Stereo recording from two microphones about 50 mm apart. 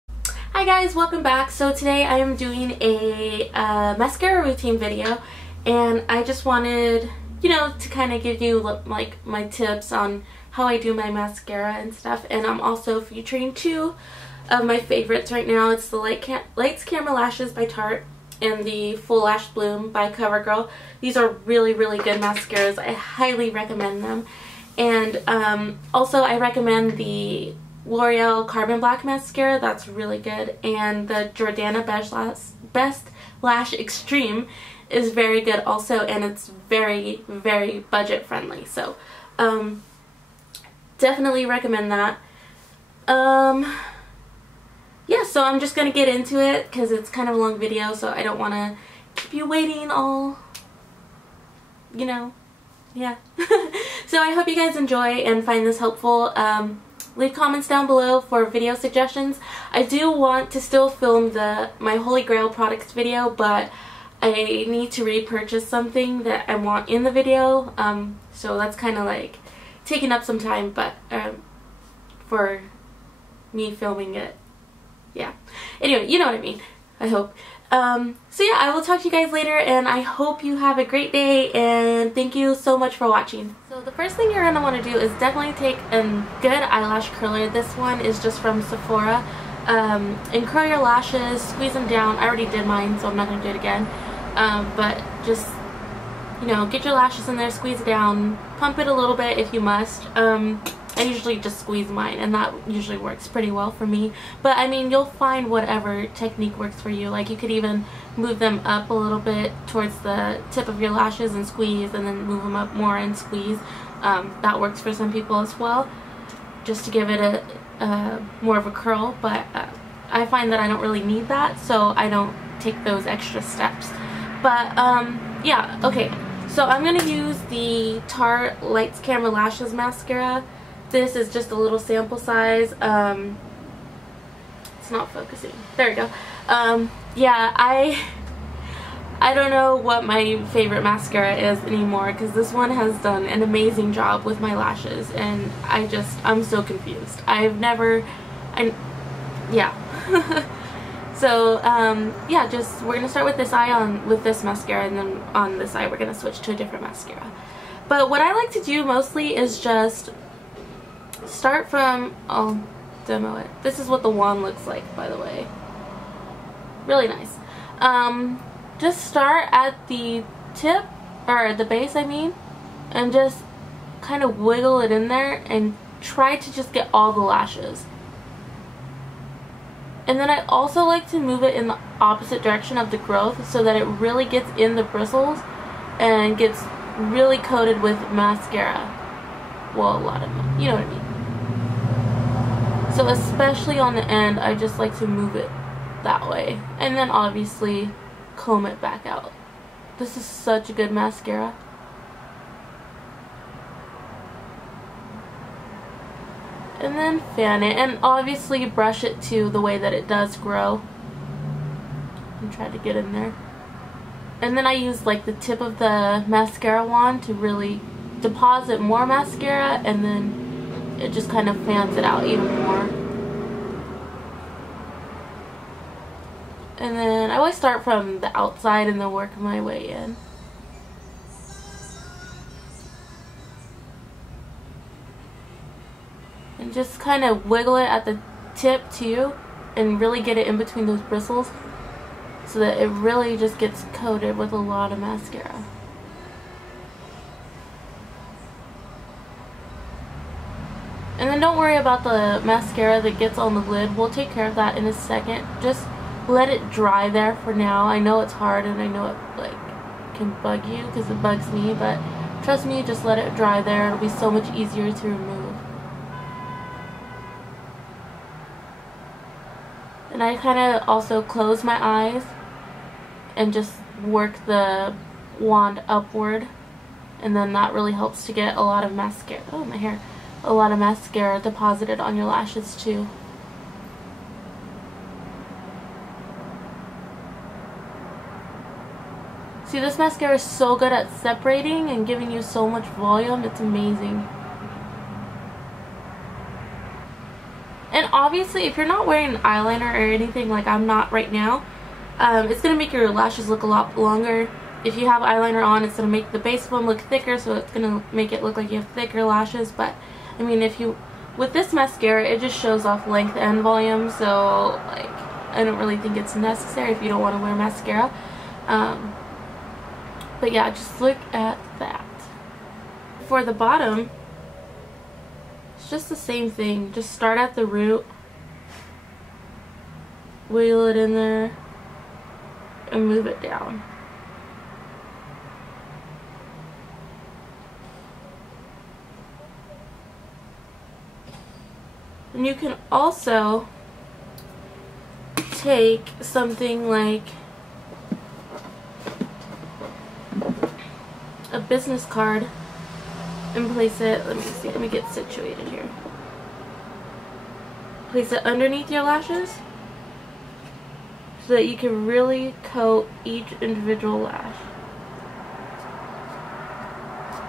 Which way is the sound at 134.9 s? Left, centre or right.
Centre.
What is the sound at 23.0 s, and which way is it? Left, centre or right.
A woman's voice, centre.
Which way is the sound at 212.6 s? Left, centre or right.
Centre.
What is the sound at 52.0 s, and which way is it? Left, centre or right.
Speech, centre.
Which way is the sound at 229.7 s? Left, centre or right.
Centre.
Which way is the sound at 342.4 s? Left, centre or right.
Centre.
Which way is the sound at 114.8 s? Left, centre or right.
Centre.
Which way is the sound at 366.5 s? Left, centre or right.
Centre.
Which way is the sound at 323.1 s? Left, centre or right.
Centre.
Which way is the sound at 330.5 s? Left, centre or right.
Centre.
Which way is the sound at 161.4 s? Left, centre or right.
Centre.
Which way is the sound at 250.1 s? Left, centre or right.
Centre.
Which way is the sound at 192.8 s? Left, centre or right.
Centre.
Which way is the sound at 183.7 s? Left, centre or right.
Centre.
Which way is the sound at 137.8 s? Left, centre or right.
Centre.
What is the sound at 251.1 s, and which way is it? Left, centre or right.
A woman's voice, centre.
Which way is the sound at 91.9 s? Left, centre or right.
Centre.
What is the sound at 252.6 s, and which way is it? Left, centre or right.
A woman's voice, centre.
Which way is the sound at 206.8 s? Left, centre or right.
Centre.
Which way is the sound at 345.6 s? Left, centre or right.
Centre.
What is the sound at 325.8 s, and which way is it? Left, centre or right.
A woman's voice, centre.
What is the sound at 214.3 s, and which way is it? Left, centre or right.
A woman's voice, centre.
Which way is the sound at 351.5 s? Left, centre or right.
Centre.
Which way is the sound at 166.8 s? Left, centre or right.
Centre.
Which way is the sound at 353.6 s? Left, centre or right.
Centre.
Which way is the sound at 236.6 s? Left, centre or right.
Centre.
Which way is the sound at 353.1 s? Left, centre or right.
Centre.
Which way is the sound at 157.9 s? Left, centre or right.
Centre.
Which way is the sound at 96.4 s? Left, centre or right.
Centre.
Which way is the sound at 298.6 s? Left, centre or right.
Centre.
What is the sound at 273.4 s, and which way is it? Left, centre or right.
A woman's voice, centre.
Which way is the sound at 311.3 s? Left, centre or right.
Centre.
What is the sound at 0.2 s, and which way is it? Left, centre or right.
Speech, centre.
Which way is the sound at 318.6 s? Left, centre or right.
Centre.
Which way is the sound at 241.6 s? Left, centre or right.
Centre.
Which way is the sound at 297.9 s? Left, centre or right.
Centre.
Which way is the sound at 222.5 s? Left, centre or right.
Centre.